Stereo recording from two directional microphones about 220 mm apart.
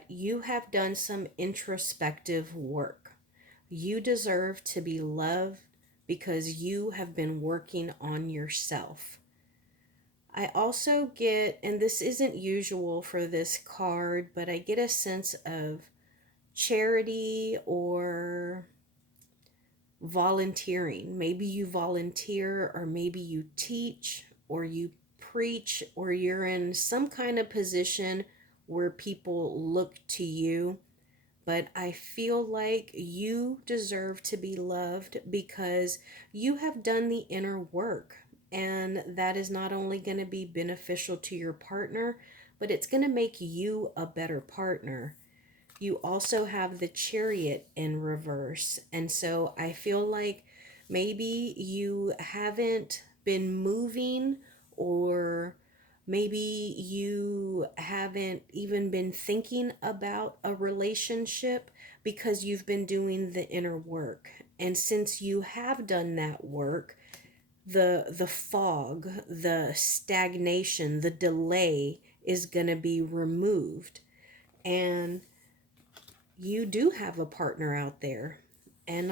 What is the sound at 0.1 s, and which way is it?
Speech, 40° right (ahead or behind).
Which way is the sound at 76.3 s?
40° right (ahead or behind).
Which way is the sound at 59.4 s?
40° right (ahead or behind).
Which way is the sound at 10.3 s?
40° right (ahead or behind).